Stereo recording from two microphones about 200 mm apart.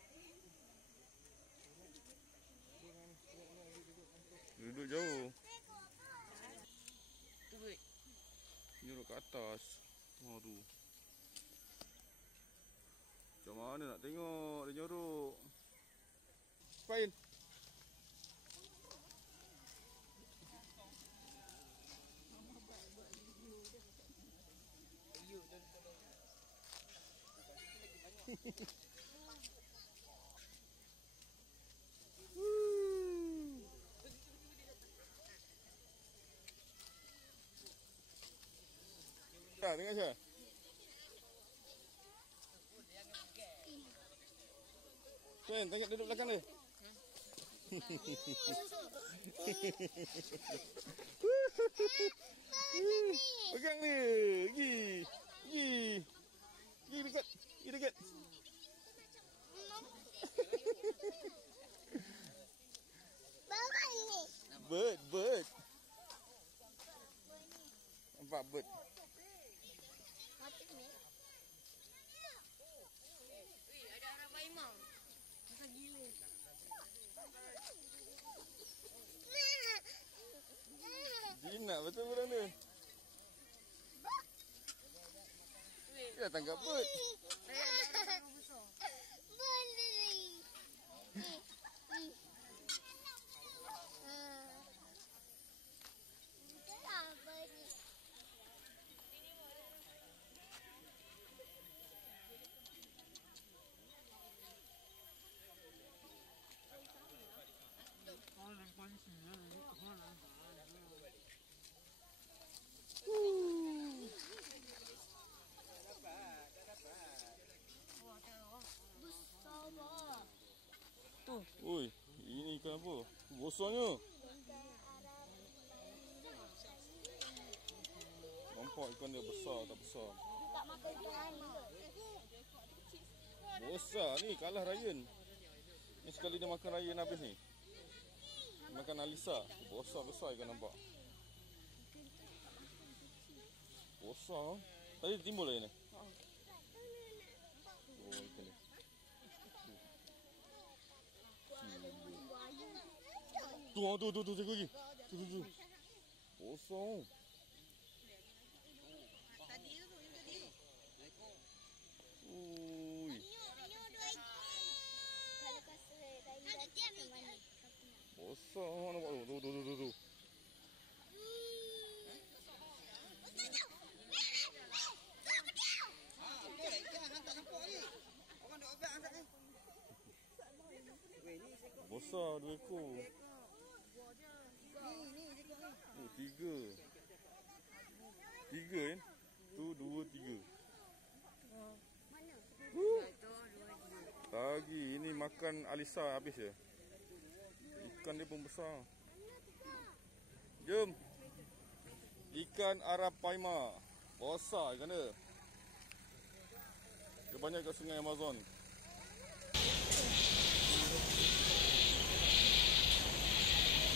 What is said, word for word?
Duduk jauh. Nyuruh ke atas. Oh tu. Macam mana nak tengok dia nyorok. Pain. Ah, dengar saya. Tuan, tanya duduk belakang dia. Pegang dia. Gi. Gi. Gi dekat. Gi dekat. Bawa ni. Bird, bird. Nampak bird. Wih, ada Arab Imam. Masa gila. Jinak betul budak ni. Dia tangkap bird. Saya ada orang besar. Boleh. Apa ni? Besar bah. Tu. Oi, ini ikan apa? Besarnya. Nampak ikan dia besar tak besar. Tak makan ikan. Besar ni kalah Ryan. Ni sekali dia makan Ryan habis ni. Makan Alisa. Besar-besar ikan nampak. Besar. Tadi timbul lagi ni? Oh, ikan ni. Tu, tu, tu, tu, tengok lagi. Tu, tu, tu. Besar. Tadi tu, yang tadi. Ui. Kalau kasih Ryan macam mana? Besar nampak tu. Tu, tu, tu, tu, tu. Besar dua ekor. Ni ni ekor ni. Oh, tiga. Tiga kan? Tu dua tiga. Mana? Uh. Lagi ini makan Alisa habis je. Ikan dia pun besar. Jom. Ikan Arapaima. Besar ikan dia. Dia banyak kat sungai Amazon.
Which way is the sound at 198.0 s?
10° right (ahead or behind).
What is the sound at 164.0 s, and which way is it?
Baby cry, 50° right (ahead or behind).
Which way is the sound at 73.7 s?
55° right (ahead or behind).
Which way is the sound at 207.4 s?
20° right (ahead or behind).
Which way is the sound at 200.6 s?
10° right (ahead or behind).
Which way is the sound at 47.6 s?
25° right (ahead or behind).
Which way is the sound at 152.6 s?
40° right (ahead or behind).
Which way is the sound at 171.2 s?
45° right (ahead or behind).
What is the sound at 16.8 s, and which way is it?
Speech, 15° right (ahead or behind).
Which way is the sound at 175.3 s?
55° right (ahead or behind).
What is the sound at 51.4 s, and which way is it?
Speech, 15° right (ahead or behind).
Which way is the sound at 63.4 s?
5° right (ahead or behind).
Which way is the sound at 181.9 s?
25° right (ahead or behind).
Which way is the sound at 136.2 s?
25° right (ahead or behind).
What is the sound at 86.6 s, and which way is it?
A child's voice, 35° right (ahead or behind).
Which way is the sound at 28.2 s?
20° right (ahead or behind).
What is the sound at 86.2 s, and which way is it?
Speech, 20° right (ahead or behind).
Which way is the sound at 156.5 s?
20° right (ahead or behind).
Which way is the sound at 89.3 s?
35° right (ahead or behind).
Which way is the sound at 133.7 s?
25° right (ahead or behind).